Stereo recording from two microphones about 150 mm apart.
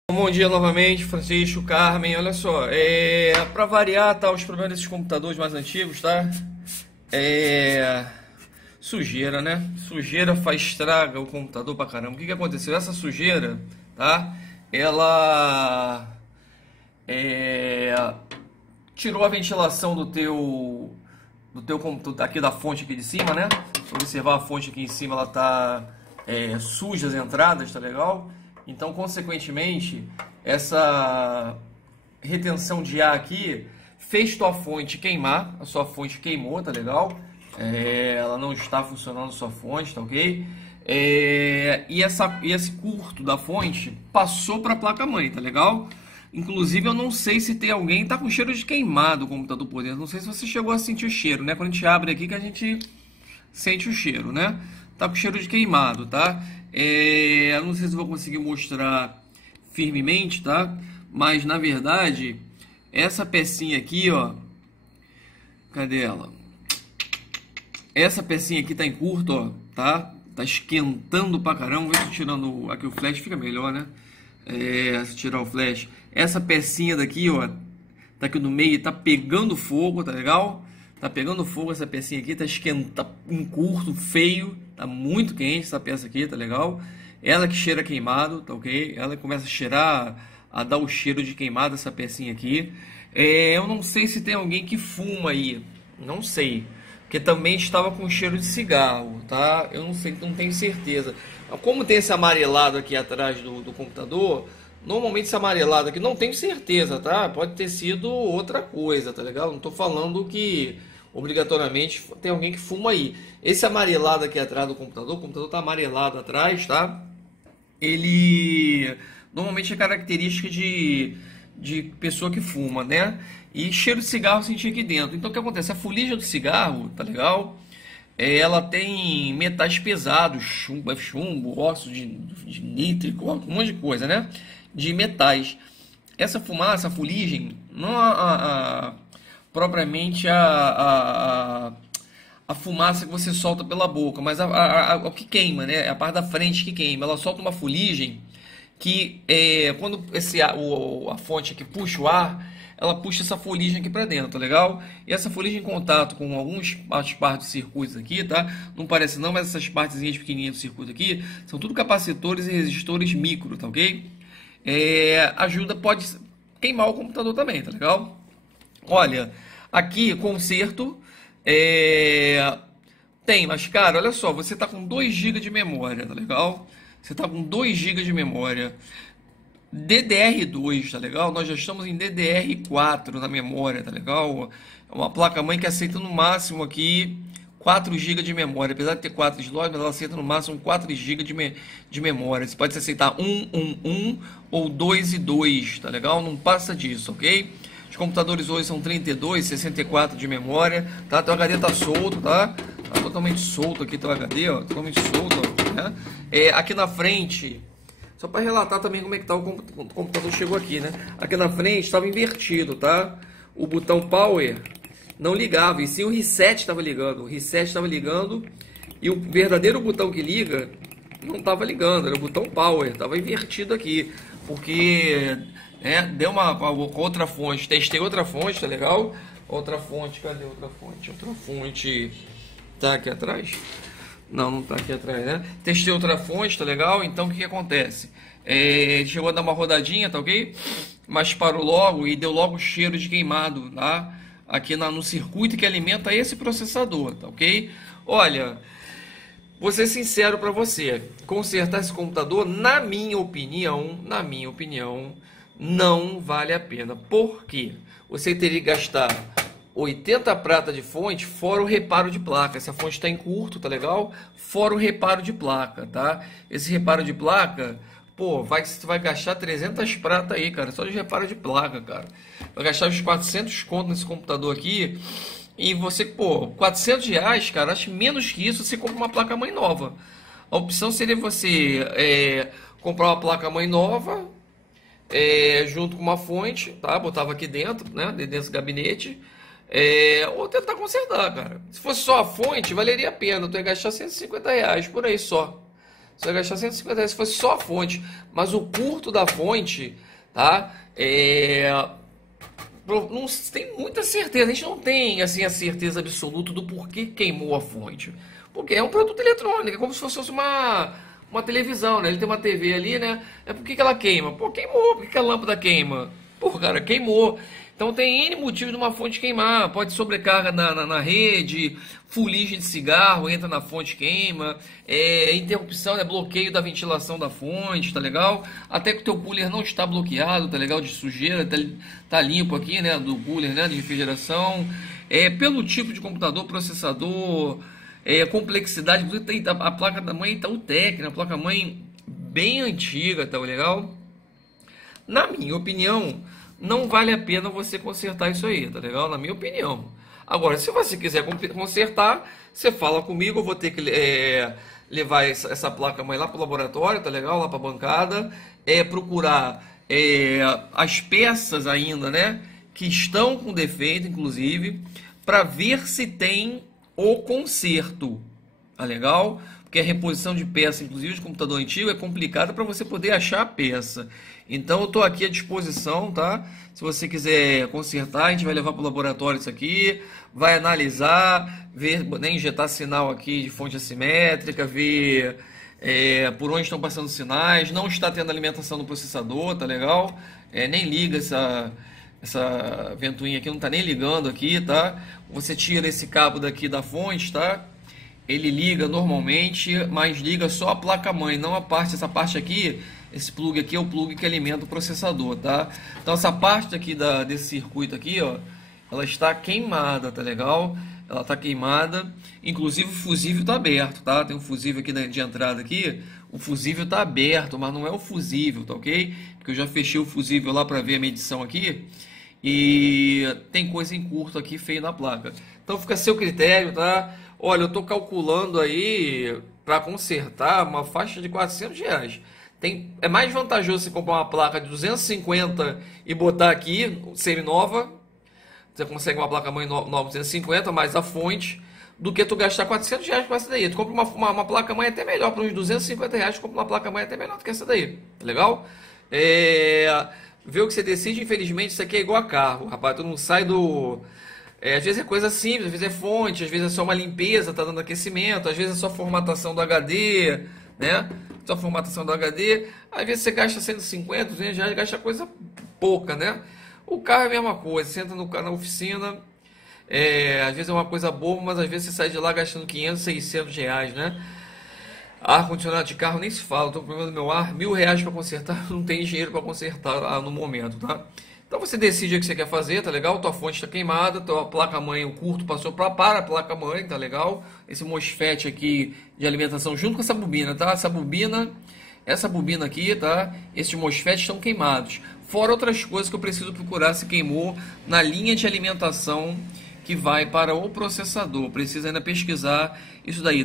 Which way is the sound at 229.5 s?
10° left (ahead or behind).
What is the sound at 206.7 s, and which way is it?
Speech, centre (ahead or behind).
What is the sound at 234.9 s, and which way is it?
Speech, 20° left (ahead or behind).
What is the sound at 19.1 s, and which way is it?
Speech, 10° right (ahead or behind).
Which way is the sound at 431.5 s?
Centre (ahead or behind).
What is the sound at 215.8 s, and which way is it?
A man's voice, 15° right (ahead or behind).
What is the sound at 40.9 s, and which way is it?
Speech, 5° right (ahead or behind).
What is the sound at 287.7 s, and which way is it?
Speech, 5° left (ahead or behind).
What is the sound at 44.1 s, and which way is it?
Speech, centre (ahead or behind).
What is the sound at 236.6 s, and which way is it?
A man's voice, 10° right (ahead or behind).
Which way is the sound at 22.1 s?
15° right (ahead or behind).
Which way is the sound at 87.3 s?
10° left (ahead or behind).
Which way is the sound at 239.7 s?
10° right (ahead or behind).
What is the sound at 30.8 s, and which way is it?
Speech, 20° right (ahead or behind).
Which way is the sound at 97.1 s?
5° right (ahead or behind).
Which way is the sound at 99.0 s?
25° right (ahead or behind).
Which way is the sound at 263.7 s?
Centre (ahead or behind).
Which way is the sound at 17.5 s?
10° right (ahead or behind).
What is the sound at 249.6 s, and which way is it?
A man's voice, 5° right (ahead or behind).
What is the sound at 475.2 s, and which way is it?
A man's voice, centre (ahead or behind).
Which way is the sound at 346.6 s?
10° right (ahead or behind).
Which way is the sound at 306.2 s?
20° left (ahead or behind).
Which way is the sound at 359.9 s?
5° right (ahead or behind).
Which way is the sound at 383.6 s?
Centre (ahead or behind).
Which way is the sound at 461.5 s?
Centre (ahead or behind).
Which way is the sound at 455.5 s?
Centre (ahead or behind).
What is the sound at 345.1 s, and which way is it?
Speech, 20° right (ahead or behind).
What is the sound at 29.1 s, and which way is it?
Speech, 45° right (ahead or behind).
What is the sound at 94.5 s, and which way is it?
Speech, 5° right (ahead or behind).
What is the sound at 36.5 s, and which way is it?
Speech, 30° right (ahead or behind).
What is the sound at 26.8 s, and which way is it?
Speech, 15° right (ahead or behind).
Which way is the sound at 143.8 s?
Centre (ahead or behind).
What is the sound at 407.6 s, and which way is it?
A man's voice, 5° right (ahead or behind).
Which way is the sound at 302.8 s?
Centre (ahead or behind).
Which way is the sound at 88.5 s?
5° left (ahead or behind).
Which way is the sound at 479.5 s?
Centre (ahead or behind).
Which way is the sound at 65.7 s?
5° right (ahead or behind).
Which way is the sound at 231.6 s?
40° right (ahead or behind).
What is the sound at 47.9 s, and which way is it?
A man's voice, centre (ahead or behind).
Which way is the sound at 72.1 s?
10° right (ahead or behind).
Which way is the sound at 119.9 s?
5° left (ahead or behind).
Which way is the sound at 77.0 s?
5° left (ahead or behind).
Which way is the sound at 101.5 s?
10° left (ahead or behind).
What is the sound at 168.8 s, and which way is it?
A man's voice, 5° left (ahead or behind).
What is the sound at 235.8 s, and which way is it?
A man's voice, 30° right (ahead or behind).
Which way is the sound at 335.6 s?
5° right (ahead or behind).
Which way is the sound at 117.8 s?
20° left (ahead or behind).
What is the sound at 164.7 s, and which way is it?
Speech, centre (ahead or behind).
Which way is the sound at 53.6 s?
Centre (ahead or behind).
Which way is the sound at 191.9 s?
Centre (ahead or behind).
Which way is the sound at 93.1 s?
15° left (ahead or behind).